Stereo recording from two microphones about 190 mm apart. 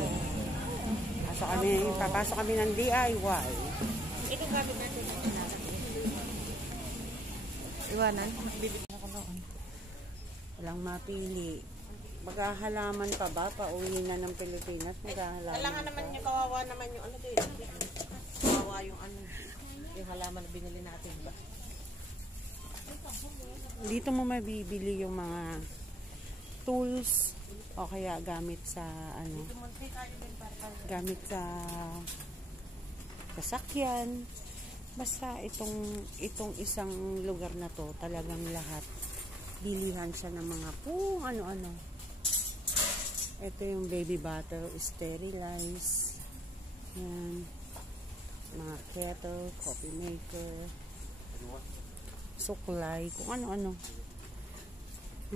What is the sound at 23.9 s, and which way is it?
Speech, centre (ahead or behind).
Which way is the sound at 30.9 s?
15° left (ahead or behind).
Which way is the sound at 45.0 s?
20° right (ahead or behind).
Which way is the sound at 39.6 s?
15° right (ahead or behind).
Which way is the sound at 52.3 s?
5° right (ahead or behind).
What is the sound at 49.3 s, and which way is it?
Speech, 20° right (ahead or behind).